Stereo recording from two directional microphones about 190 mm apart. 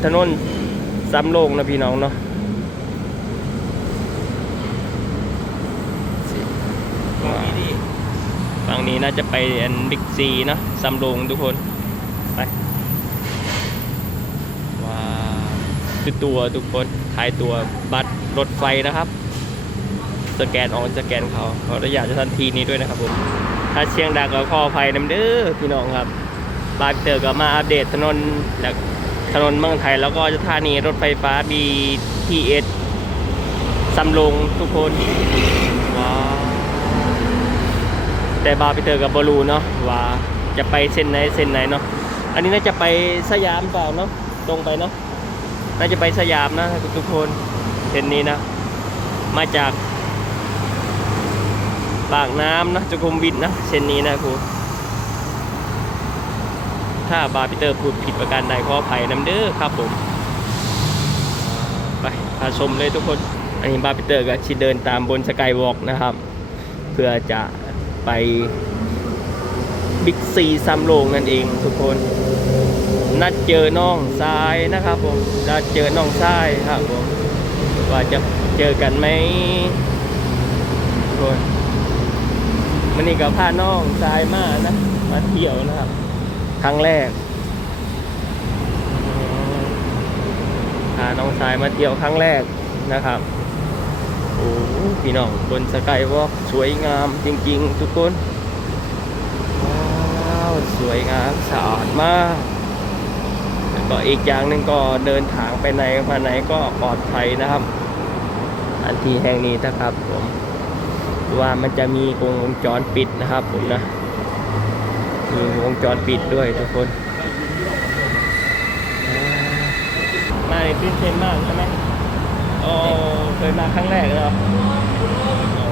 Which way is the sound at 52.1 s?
Centre (ahead or behind).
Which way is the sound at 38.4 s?
10° left (ahead or behind).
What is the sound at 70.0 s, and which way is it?
Speech, 10° left (ahead or behind).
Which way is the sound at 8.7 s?
Centre (ahead or behind).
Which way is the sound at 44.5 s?
30° left (ahead or behind).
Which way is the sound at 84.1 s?
20° left (ahead or behind).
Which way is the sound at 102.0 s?
5° left (ahead or behind).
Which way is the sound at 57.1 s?
Centre (ahead or behind).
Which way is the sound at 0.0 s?
10° left (ahead or behind).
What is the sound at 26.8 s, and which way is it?
Speech, 5° left (ahead or behind).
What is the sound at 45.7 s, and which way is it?
Speech, 10° left (ahead or behind).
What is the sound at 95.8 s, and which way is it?
Speech, 10° left (ahead or behind).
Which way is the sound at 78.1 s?
10° left (ahead or behind).